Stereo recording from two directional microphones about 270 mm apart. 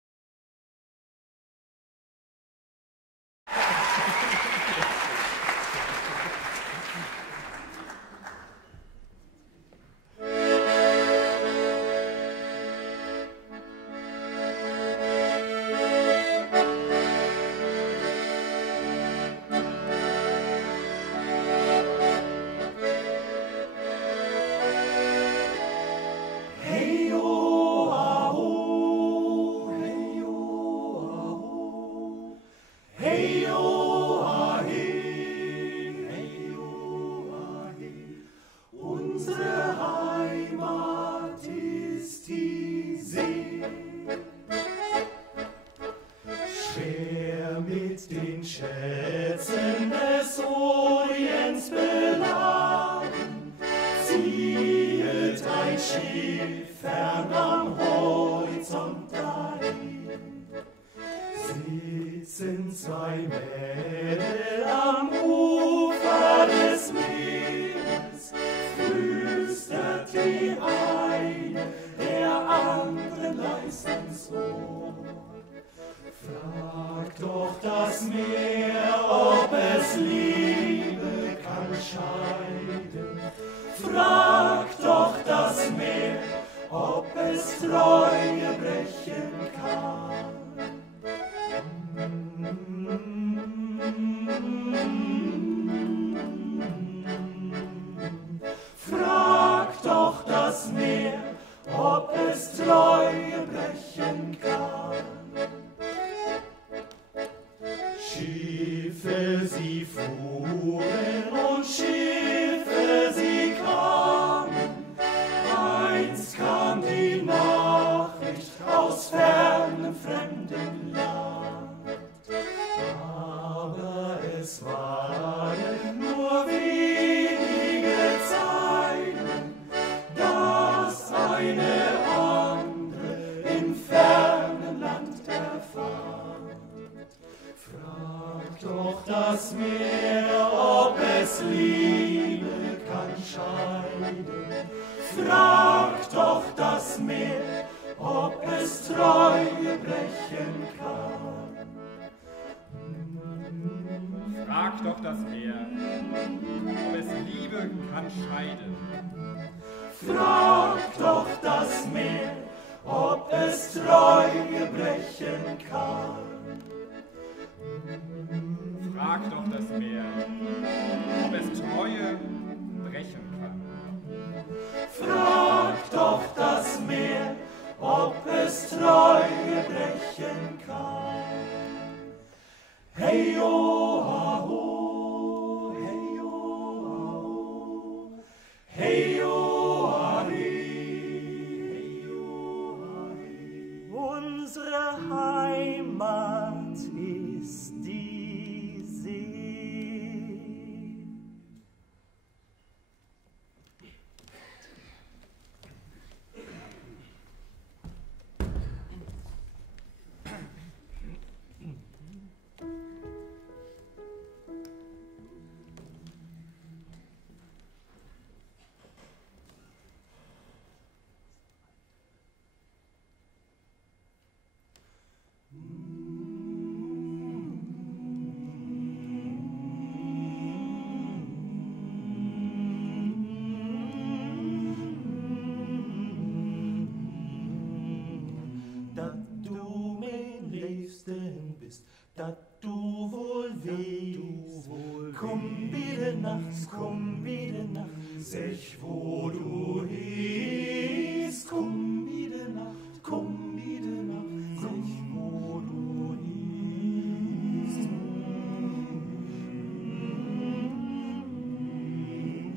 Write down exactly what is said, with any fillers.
Dat du wohl weißt, komm wieder nachts, komm wieder nachts, sech wo du hieß, komm wieder nacht, komm wieder nacht, sech wo du hieß.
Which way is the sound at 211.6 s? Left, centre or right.
Centre.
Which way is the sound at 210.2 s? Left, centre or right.
Right.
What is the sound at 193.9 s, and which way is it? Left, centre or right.
Music, centre.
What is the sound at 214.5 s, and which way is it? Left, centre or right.
Music, left.